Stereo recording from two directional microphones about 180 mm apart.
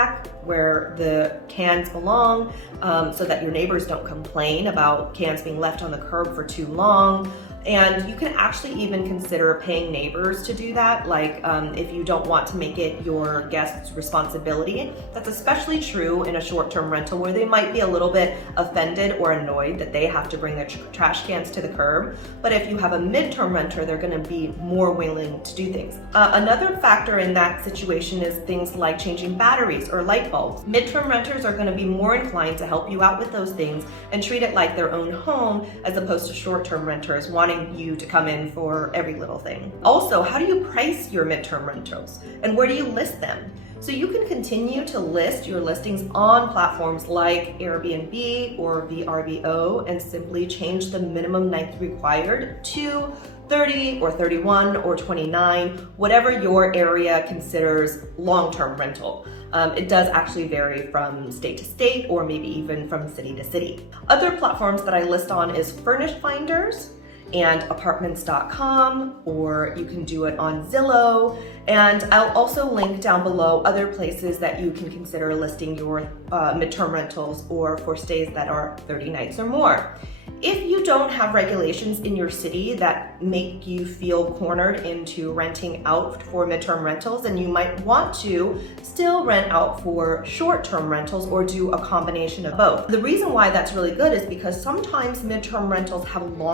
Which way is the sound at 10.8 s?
35° right (ahead or behind).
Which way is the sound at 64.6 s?
30° right (ahead or behind).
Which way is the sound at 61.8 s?
30° right (ahead or behind).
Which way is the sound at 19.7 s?
35° right (ahead or behind).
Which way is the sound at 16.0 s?
30° right (ahead or behind).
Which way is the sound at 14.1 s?
35° right (ahead or behind).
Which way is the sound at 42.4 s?
35° right (ahead or behind).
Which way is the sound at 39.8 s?
35° right (ahead or behind).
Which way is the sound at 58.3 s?
30° right (ahead or behind).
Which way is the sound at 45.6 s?
35° right (ahead or behind).